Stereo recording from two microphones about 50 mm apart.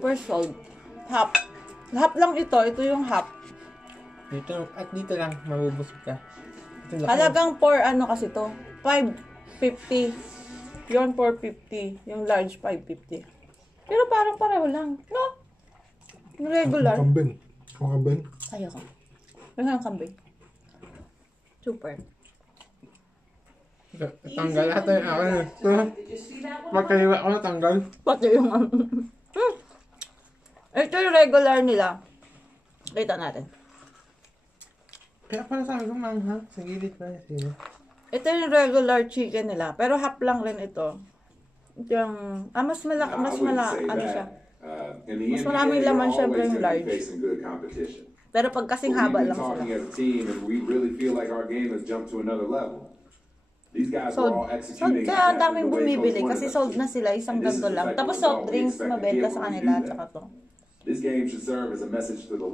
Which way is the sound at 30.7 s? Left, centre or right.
Centre.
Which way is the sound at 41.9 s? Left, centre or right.
Right.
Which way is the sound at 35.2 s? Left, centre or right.
Right.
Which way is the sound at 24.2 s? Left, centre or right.
Right.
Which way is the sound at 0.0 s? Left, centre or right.
Centre.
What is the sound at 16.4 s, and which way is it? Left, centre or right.
A man's voice, centre.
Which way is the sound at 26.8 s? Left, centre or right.
Right.